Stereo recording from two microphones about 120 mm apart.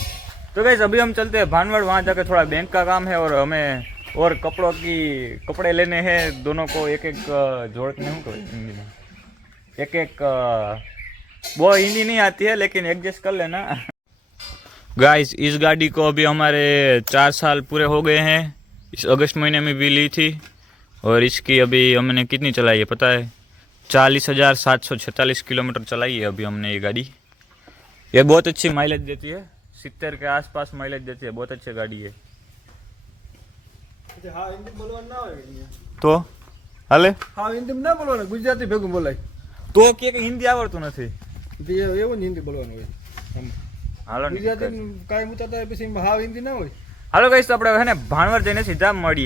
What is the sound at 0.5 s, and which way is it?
A man's voice, 25° right (ahead or behind).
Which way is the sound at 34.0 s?
85° left.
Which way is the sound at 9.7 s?
15° right (ahead or behind).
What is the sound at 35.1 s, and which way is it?
Speech, 25° right (ahead or behind).